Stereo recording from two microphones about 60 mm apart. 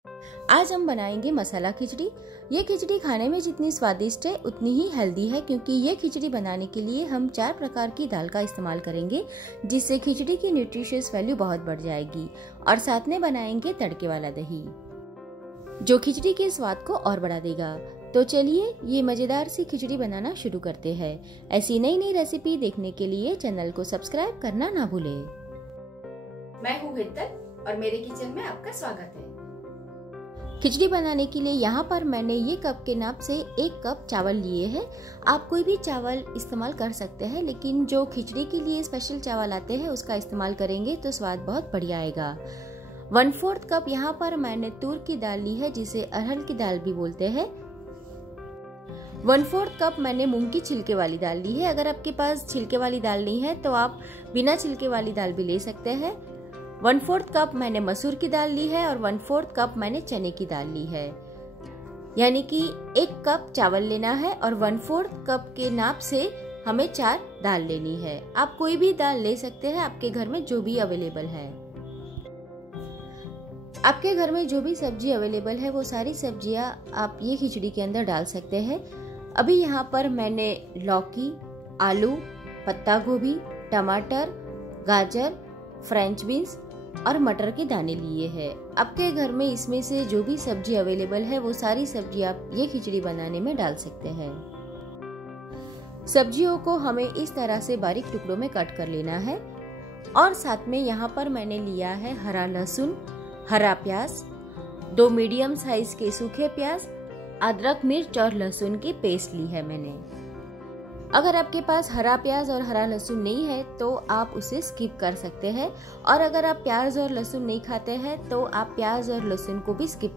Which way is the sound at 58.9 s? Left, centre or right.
Right.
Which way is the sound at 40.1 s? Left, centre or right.
Right.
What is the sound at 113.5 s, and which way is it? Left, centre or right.
A woman's voice, right.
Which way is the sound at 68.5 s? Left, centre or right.
Right.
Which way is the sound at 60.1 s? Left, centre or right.
Right.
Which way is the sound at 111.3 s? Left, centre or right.
Right.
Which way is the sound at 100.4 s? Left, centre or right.
Right.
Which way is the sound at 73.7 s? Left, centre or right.
Right.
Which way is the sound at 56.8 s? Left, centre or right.
Right.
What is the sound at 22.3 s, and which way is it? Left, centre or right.
A woman's voice, right.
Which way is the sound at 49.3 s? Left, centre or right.
Right.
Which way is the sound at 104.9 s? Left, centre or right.
Right.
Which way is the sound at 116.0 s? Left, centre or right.
Right.